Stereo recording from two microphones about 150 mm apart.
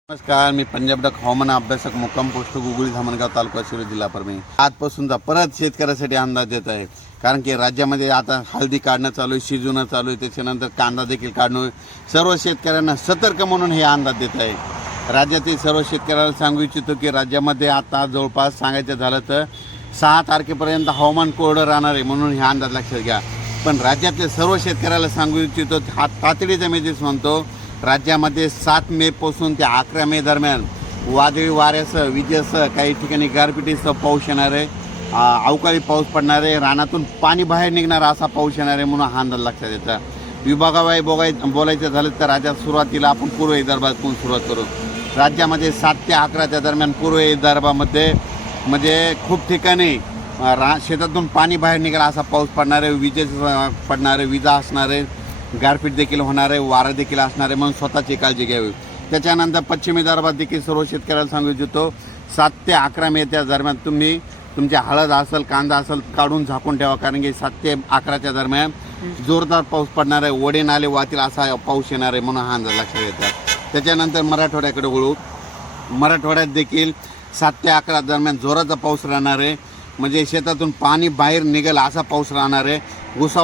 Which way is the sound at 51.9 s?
10° left (ahead or behind).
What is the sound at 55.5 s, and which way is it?
A man's voice, 50° left (ahead or behind).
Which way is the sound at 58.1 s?
50° left (ahead or behind).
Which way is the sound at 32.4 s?
15° left (ahead or behind).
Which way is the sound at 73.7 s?
40° left (ahead or behind).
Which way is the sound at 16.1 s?
10° left (ahead or behind).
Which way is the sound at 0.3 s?
45° left (ahead or behind).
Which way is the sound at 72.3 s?
40° left (ahead or behind).